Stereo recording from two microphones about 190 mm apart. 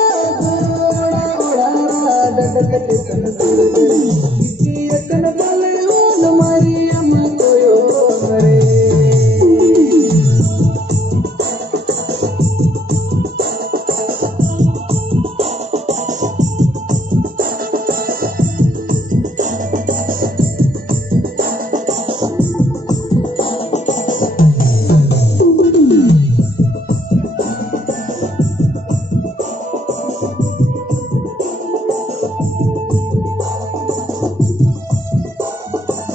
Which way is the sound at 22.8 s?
20° left (ahead or behind).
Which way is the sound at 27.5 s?
45° left (ahead or behind).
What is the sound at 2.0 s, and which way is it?
Music, 55° right (ahead or behind).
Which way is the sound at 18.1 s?
50° right (ahead or behind).